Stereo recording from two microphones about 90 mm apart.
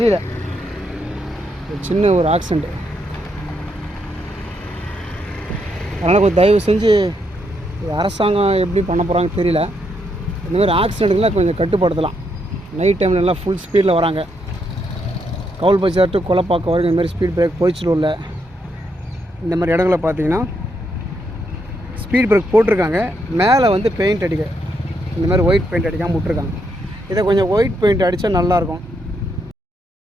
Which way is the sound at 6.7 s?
50° right (ahead or behind).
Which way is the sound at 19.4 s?
40° right (ahead or behind).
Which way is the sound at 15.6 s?
65° right (ahead or behind).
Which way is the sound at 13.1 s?
80° right.